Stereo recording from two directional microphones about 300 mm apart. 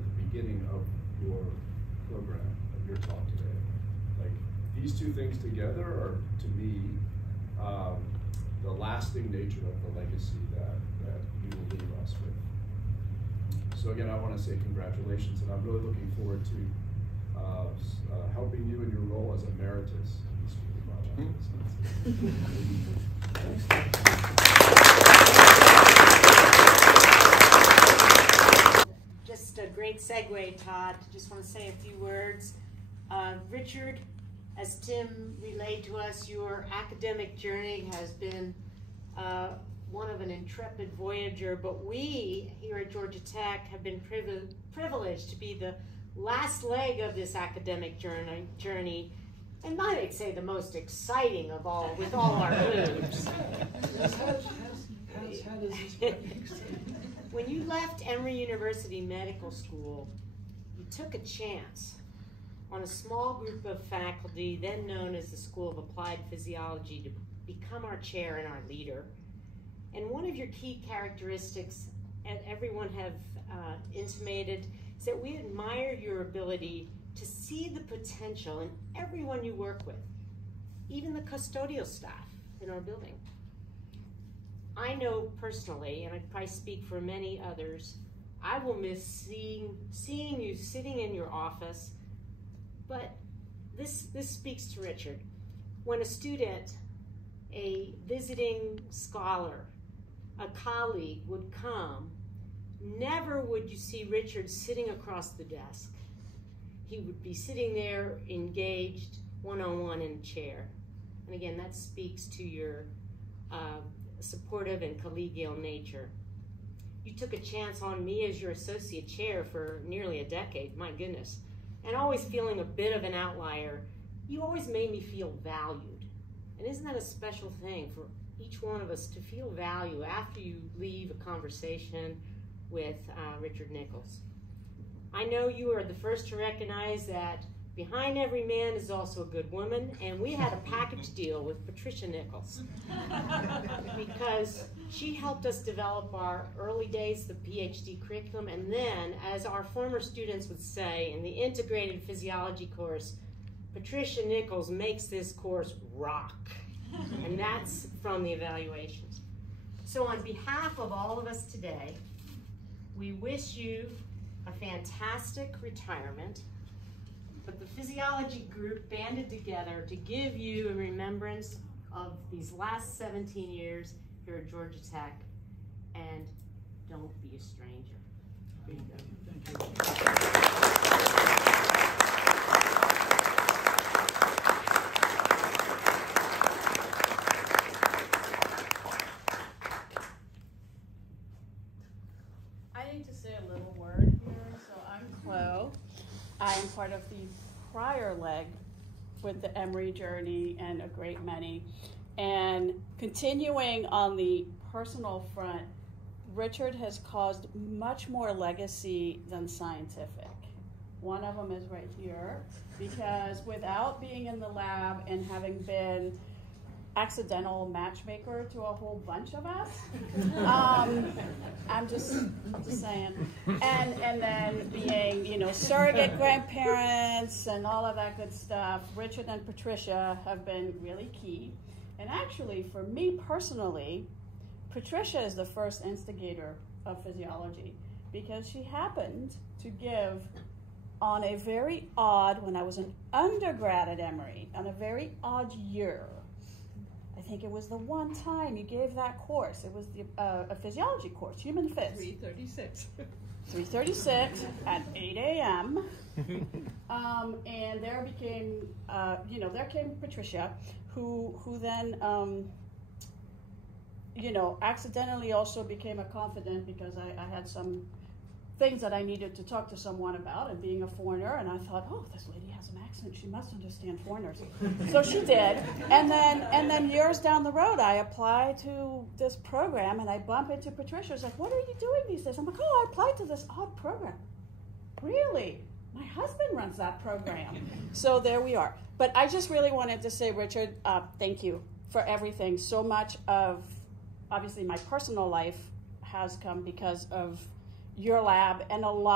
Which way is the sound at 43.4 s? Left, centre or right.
Centre.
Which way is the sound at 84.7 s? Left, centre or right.
Centre.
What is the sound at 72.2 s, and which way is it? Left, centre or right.
A woman's voice, centre.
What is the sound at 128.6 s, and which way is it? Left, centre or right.
A woman's voice, centre.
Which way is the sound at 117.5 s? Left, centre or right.
Centre.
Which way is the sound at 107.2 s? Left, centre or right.
Centre.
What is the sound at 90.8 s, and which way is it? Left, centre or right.
A woman's voice, centre.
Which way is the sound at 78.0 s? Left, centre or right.
Centre.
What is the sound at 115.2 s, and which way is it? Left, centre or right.
A woman's voice, centre.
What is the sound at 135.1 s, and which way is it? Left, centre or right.
A man's voice, centre.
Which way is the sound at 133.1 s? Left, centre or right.
Centre.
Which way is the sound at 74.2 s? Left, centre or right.
Centre.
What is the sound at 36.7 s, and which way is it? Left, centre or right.
Speech, centre.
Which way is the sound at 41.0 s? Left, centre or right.
Centre.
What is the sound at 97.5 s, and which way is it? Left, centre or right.
A woman's voice, centre.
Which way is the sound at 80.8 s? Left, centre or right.
Centre.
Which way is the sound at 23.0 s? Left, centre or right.
Centre.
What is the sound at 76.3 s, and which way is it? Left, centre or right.
A woman's voice, centre.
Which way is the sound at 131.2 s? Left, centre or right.
Centre.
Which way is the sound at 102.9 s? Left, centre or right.
Centre.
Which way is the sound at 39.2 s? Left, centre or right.
Centre.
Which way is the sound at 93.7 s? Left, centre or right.
Centre.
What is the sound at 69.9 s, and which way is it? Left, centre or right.
A woman's voice, centre.